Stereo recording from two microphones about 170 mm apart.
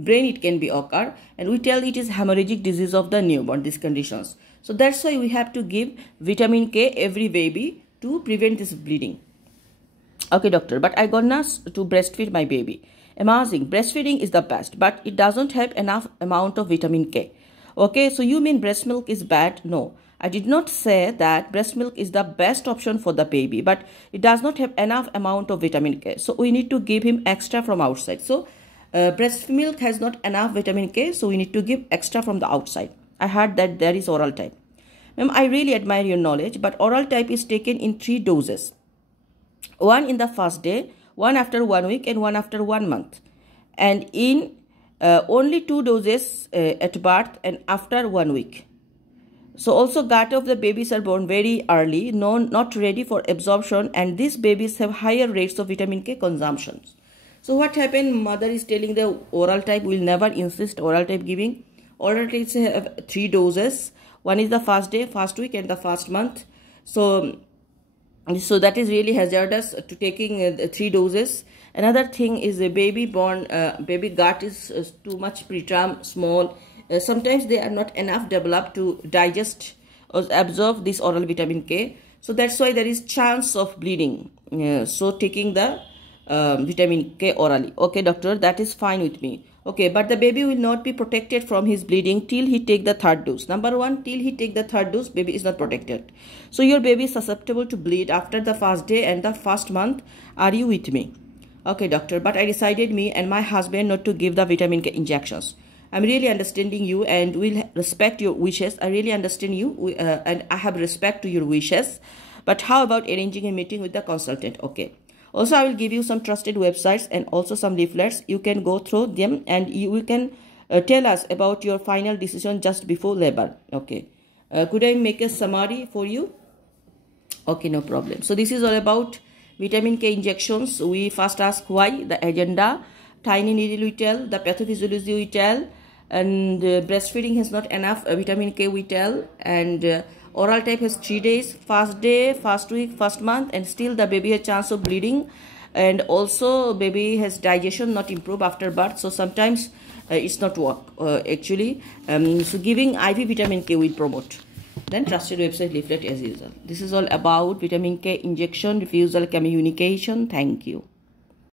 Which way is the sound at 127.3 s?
50° left (ahead or behind).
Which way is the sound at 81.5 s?
55° left (ahead or behind).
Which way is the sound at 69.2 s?
50° left (ahead or behind).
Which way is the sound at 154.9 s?
65° left (ahead or behind).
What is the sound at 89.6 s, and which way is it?
Speech, 50° left (ahead or behind).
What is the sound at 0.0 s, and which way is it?
Speech, 50° left (ahead or behind).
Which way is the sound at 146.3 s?
90° left.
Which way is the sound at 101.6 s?
50° left (ahead or behind).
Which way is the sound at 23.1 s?
40° left (ahead or behind).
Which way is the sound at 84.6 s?
45° left (ahead or behind).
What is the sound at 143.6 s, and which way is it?
Speech, 45° left (ahead or behind).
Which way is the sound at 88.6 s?
70° left (ahead or behind).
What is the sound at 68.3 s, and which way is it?
Speech, 35° left (ahead or behind).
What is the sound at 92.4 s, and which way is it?
Speech, 35° left (ahead or behind).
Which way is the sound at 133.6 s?
55° left (ahead or behind).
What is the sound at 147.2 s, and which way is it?
Speech, 50° left (ahead or behind).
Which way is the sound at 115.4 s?
50° left (ahead or behind).